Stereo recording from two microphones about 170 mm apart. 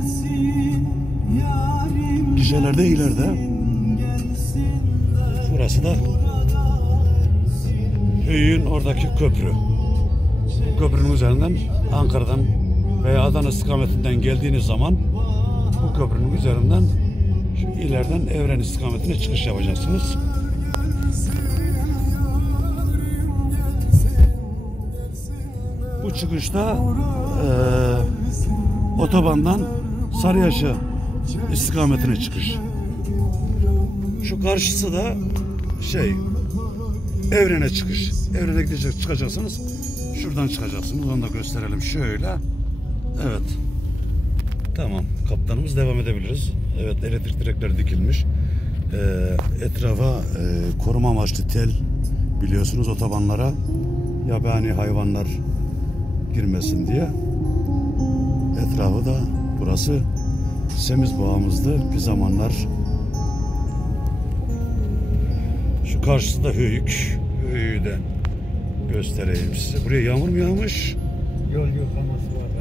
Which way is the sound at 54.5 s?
10° left (ahead or behind).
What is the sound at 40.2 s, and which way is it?
A man's voice, 10° left (ahead or behind).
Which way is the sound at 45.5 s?
5° left (ahead or behind).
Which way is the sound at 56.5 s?
10° left (ahead or behind).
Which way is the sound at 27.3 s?
10° left (ahead or behind).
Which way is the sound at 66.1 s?
Centre (ahead or behind).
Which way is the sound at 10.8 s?
Centre (ahead or behind).